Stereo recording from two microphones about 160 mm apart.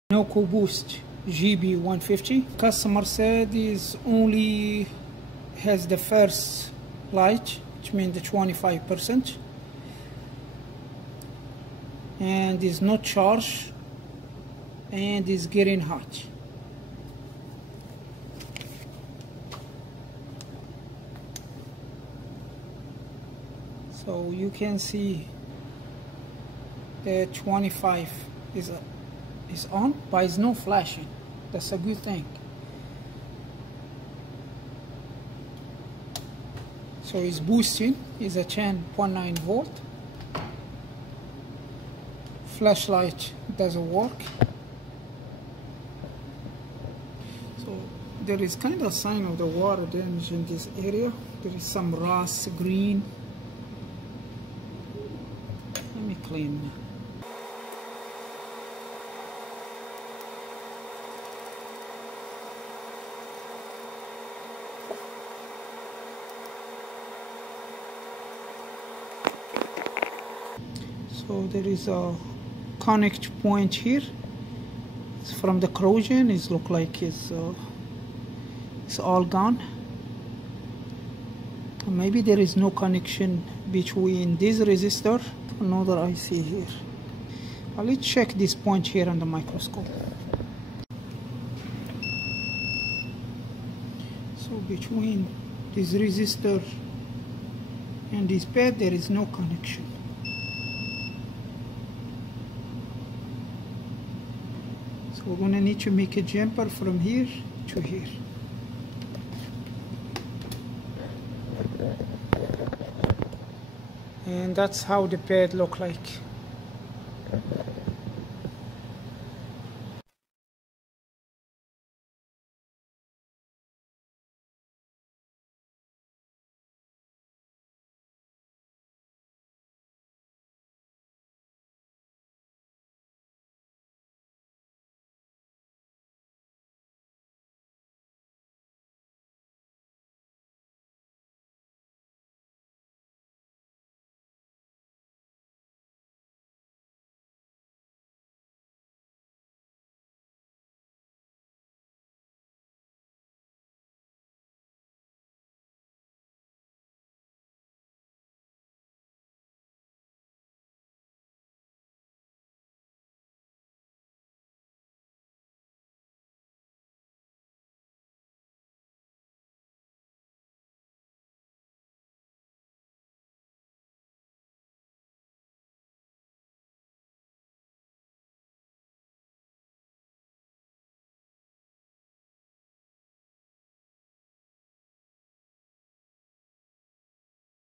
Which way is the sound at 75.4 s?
5° right (ahead or behind).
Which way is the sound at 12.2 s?
45° right (ahead or behind).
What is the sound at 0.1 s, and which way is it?
Speech, 35° right (ahead or behind).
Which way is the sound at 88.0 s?
Centre (ahead or behind).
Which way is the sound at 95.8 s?
60° left (ahead or behind).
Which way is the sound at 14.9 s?
45° right (ahead or behind).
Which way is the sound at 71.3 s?
5° right (ahead or behind).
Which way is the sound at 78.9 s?
5° right (ahead or behind).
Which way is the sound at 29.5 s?
40° right (ahead or behind).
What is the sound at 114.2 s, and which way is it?
Speech, centre (ahead or behind).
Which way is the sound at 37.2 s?
45° right (ahead or behind).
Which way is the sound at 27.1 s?
50° right (ahead or behind).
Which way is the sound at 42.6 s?
45° right (ahead or behind).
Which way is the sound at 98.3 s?
55° left (ahead or behind).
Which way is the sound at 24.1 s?
45° right (ahead or behind).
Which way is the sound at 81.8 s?
10° right (ahead or behind).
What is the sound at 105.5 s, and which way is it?
Speech, 60° left (ahead or behind).